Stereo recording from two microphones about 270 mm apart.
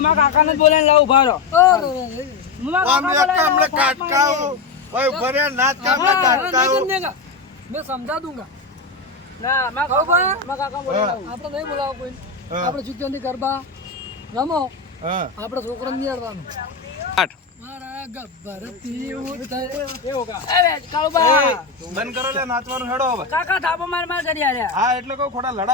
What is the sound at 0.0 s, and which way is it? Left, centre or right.
Speech, left.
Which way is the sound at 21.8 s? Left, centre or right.
Centre.